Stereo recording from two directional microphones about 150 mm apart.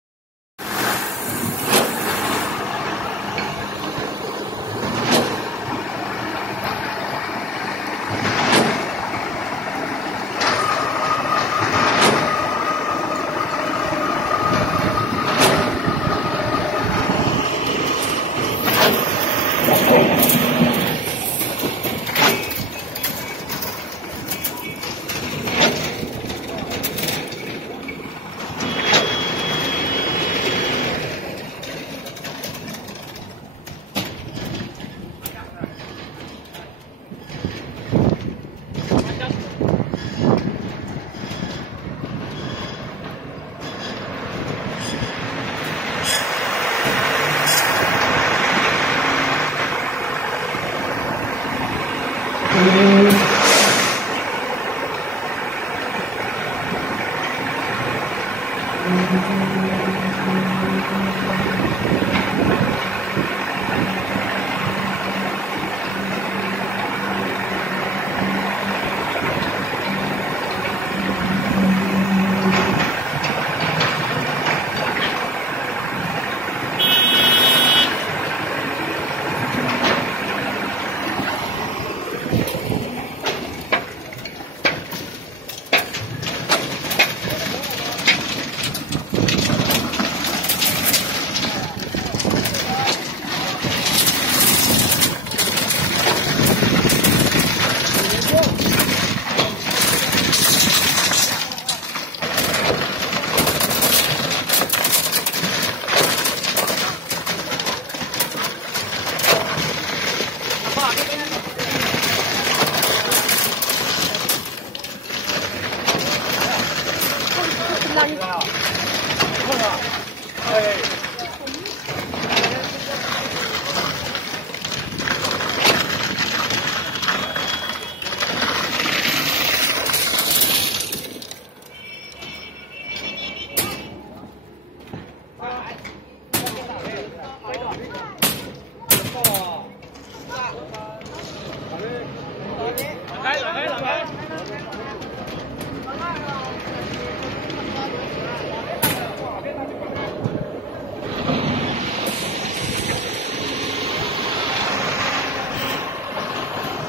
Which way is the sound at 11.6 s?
5° left (ahead or behind).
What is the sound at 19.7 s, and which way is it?
Train, 50° left (ahead or behind).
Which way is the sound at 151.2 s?
40° right (ahead or behind).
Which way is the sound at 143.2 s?
10° left (ahead or behind).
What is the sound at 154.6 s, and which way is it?
Vehicle, 20° right (ahead or behind).